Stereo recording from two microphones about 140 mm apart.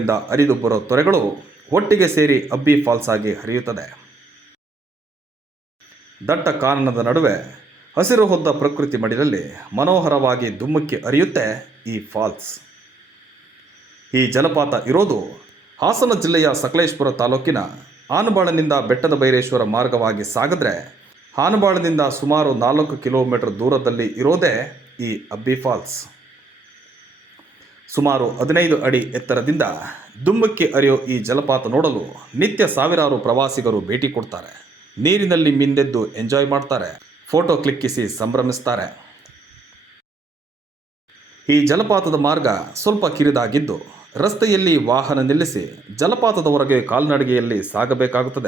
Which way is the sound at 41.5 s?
20° right (ahead or behind).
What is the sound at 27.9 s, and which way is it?
Speech, 20° right (ahead or behind).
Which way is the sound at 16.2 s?
20° right (ahead or behind).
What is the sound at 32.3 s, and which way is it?
Speech, 15° right (ahead or behind).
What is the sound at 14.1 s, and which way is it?
Speech, 20° right (ahead or behind).